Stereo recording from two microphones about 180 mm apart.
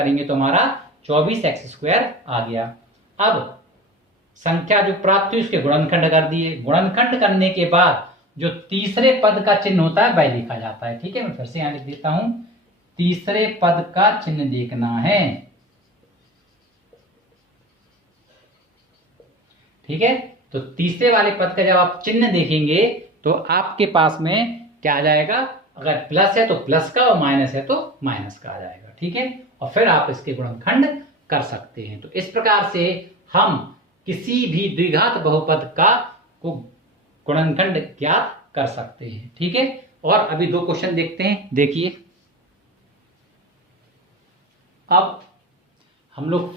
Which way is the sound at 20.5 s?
50° right (ahead or behind).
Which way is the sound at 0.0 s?
40° right (ahead or behind).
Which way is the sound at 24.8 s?
55° right (ahead or behind).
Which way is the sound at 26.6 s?
50° right (ahead or behind).